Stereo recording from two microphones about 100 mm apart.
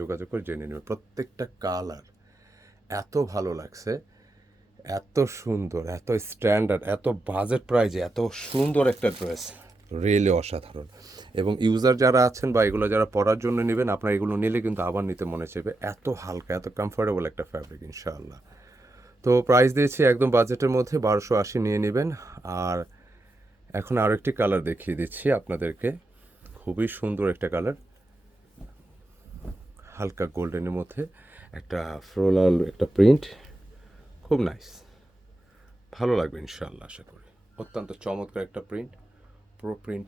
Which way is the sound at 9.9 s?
90° right.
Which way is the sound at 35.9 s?
Centre (ahead or behind).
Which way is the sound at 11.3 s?
55° right (ahead or behind).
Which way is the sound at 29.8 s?
25° right (ahead or behind).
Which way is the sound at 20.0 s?
25° right (ahead or behind).